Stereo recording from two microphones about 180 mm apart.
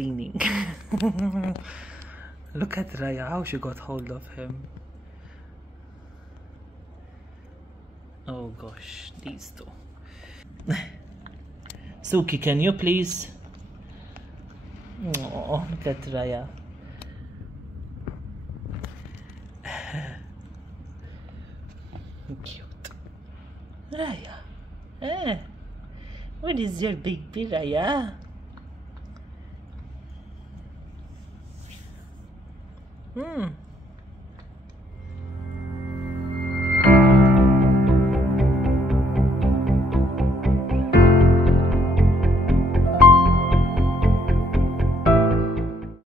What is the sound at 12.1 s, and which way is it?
Speech, 10° right (ahead or behind).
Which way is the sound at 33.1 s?
5° right (ahead or behind).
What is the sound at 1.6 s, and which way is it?
Speech, 5° right (ahead or behind).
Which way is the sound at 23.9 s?
30° right (ahead or behind).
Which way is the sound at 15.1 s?
15° right (ahead or behind).